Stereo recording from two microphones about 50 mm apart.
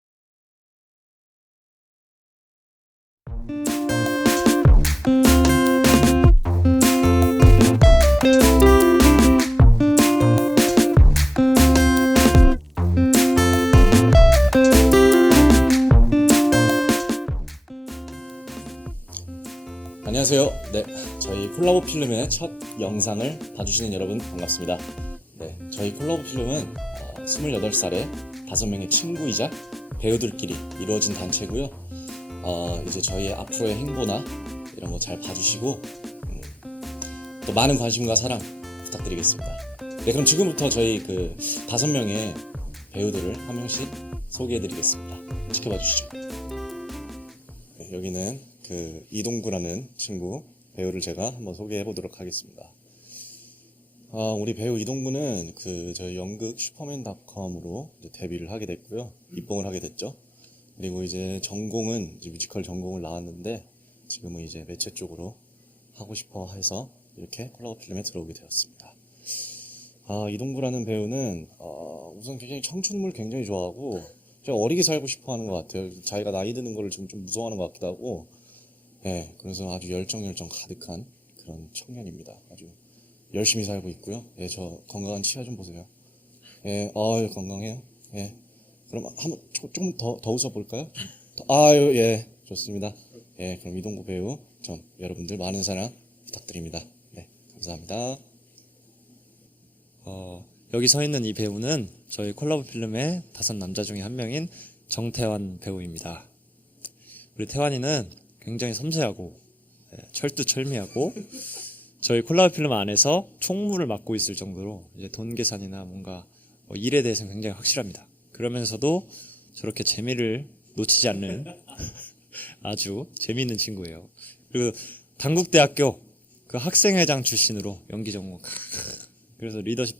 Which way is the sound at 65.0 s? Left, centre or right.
Left.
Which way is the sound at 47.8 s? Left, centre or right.
Left.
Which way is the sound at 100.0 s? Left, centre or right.
Left.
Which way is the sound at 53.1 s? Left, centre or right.
Left.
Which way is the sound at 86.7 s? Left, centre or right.
Left.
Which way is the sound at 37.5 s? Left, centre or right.
Left.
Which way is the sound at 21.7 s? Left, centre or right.
Left.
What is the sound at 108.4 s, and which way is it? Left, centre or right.
Speech, left.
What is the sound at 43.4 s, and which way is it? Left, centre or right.
Music, left.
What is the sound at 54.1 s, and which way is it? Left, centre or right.
Speech, left.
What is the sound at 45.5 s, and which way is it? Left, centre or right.
Speech, left.